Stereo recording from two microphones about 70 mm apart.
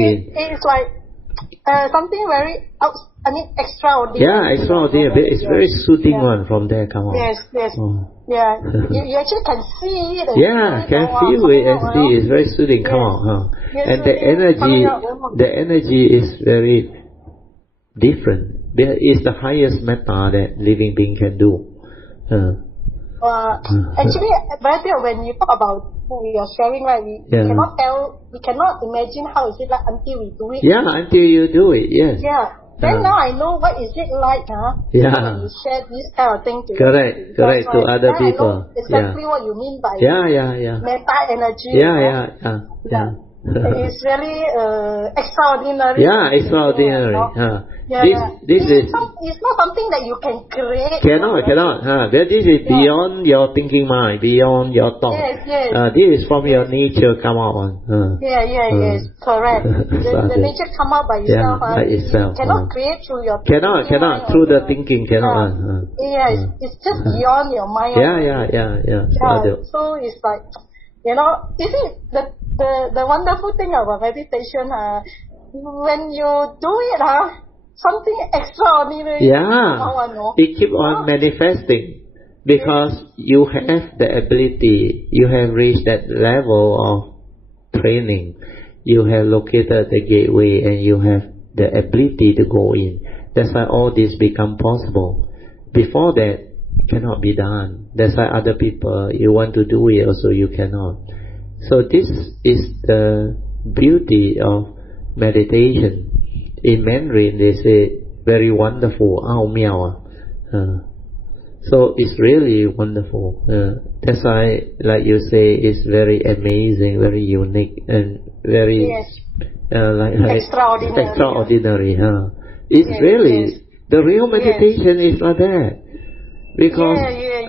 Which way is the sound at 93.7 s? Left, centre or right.
Left.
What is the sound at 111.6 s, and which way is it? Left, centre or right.
Speech, left.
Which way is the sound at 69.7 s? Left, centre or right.
Centre.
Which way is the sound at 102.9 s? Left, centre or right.
Left.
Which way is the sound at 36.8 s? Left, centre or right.
Left.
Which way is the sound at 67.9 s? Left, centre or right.
Left.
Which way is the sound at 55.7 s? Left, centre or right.
Left.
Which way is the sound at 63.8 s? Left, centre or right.
Left.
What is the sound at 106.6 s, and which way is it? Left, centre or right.
Speech, left.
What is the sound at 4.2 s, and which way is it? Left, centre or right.
A man's voice, left.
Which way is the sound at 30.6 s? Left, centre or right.
Left.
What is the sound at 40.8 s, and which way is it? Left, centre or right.
A woman's voice, centre.